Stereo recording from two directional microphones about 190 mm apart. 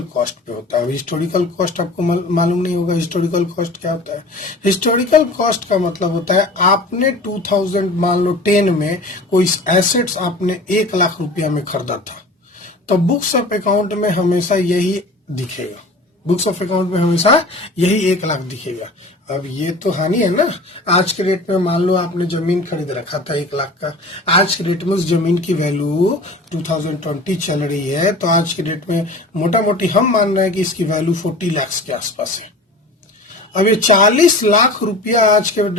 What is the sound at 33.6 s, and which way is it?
Speech, 40° left (ahead or behind).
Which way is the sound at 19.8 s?
40° left (ahead or behind).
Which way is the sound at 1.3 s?
45° left (ahead or behind).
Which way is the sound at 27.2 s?
40° left (ahead or behind).